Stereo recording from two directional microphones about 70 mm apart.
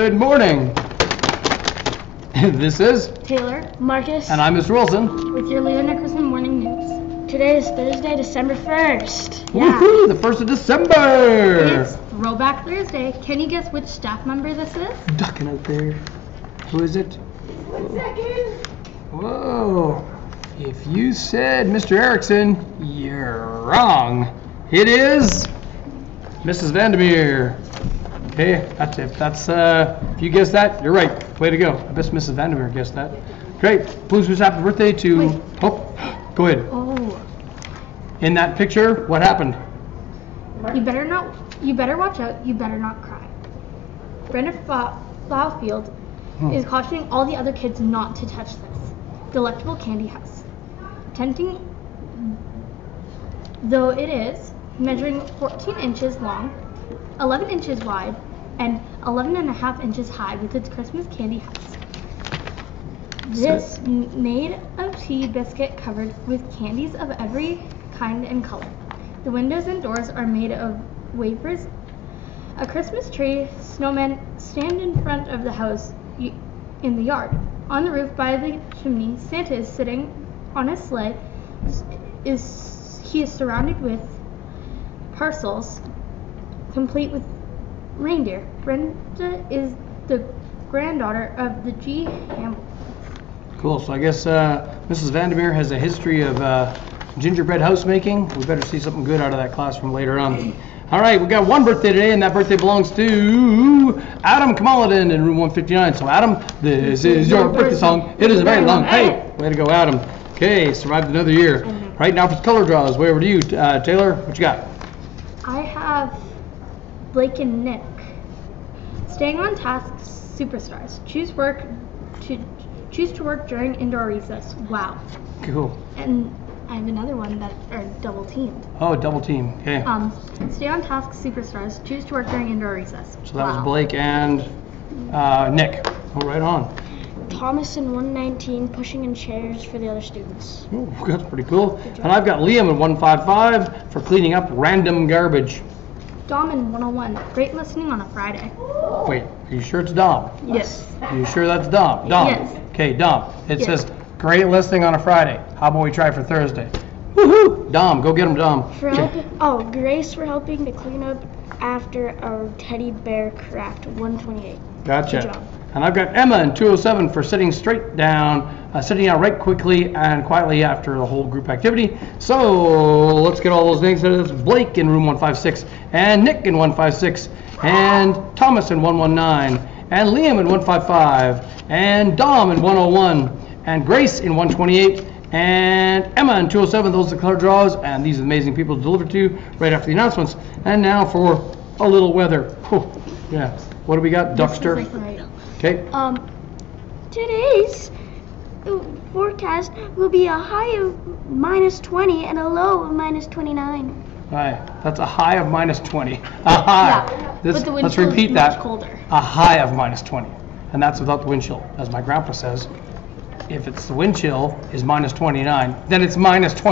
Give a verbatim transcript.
Good morning. This is Taylor, Marcus, and I'm Mister Wilson with your Leona Christmas morning news. Today is Thursday, December first. Yeah. Woohoo! The first of December. It's Throwback Thursday. Can you guess which staff member this is? Ducking out there. Who is it? One second. Whoa! If you said Mister Erickson, you're wrong. It is Missus Vandermeer. Okay, that's it. That's uh, if you guessed that, you're right. Way to go. I bet Missus Vandermeer guessed that. Great. Please wish happy birthday to. Wait. Oh, go ahead. Oh. In that picture, what happened? You better not. You better watch out. You better not cry. Brenda Fowfield hmm. is cautioning all the other kids not to touch this delectable candy house. Tempting though it is, measuring fourteen inches long, eleven inches wide, and eleven and a half inches high with its Christmas candy house. This made of tea biscuit covered with candies of every kind and color. The windows and doors are made of wafers. A Christmas tree snowmen stand in front of the house in the yard. On the roof by the chimney, Santa is sitting on a sleigh. Is he is surrounded with parcels, complete with reindeer. Brenda is the granddaughter of the G. Hamilton. Cool. So I guess uh, Missus Vandermeer has a history of uh, gingerbread house making. We better see something good out of that classroom later on. All right, we got one birthday today, and that birthday belongs to Adam Kamaladen in room one fifty-nine. So Adam, this is your birthday song. It is very long. Hey, way to go, Adam. Okay, survived another year. Right now for the color draws, way over to you, uh, Taylor. What you got? I have Blake and Nick. Staying on task, superstars. Choose work to choose to work during indoor recess. Wow. Cool. And I have another one that are double teamed. Oh, double team. Okay. Um, stay on task, superstars. Choose to work during indoor recess. So that wow. was Blake and uh, Nick. Oh, right on. Thomas in one nineteen pushing in chairs for the other students. Oh, that's pretty cool. And I've got Liam in one fifty-five for cleaning up random garbage. Dom in one oh one. Great listening on a Friday. Wait, are you sure it's Dom? Yes. Are you sure that's Dom? Dom. Yes. Okay, Dom. It yes. says great listening on a Friday. How about we try for Thursday? Woohoo! Dom, go get him, Dom. For helping, oh, Grace for helping to clean up after our teddy bear craft. one twenty-eight. Gotcha. Good job. And I've got Emma in two oh seven for sitting straight down, uh, sitting down right quickly and quietly after the whole group activity. So let's get all those names. There's Blake in room one fifty-six, and Nick in one fifty-six, and Thomas in one nineteen, and Liam in one fifty-five, and Dom in one oh one, and Grace in one twenty-eight, and Emma in two oh seven. Those are the color draws, and these are the amazing people to deliver to right after the announcements. And now for a little weather. Oh, yeah. What do we got? Duckster. Okay. Um, today's forecast will be a high of minus twenty and a low of minus twenty-nine. All right, that's a high of minus twenty. A high. Yeah, this, but the wind let's chill repeat is that. Much colder. A high of minus twenty, and that's without the wind chill. As my grandpa says, if it's the wind chill is minus twenty-nine, then it's minus twenty.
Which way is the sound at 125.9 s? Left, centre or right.
Right.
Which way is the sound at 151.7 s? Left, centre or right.
Centre.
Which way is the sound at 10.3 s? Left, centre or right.
Centre.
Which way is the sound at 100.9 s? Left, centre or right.
Centre.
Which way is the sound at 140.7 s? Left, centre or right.
Centre.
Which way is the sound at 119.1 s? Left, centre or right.
Right.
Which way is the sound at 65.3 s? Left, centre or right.
Right.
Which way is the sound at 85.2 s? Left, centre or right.
Right.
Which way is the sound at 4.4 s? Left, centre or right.
Centre.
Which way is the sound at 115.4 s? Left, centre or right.
Right.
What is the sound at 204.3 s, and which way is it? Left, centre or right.
Speech, left.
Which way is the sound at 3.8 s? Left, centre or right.
Centre.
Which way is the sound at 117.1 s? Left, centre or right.
Right.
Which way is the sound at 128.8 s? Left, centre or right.
Left.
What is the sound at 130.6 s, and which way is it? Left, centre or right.
A woman's voice, right.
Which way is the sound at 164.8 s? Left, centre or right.
Left.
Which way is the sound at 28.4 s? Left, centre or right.
Centre.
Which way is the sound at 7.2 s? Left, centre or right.
Centre.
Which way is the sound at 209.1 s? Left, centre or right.
Left.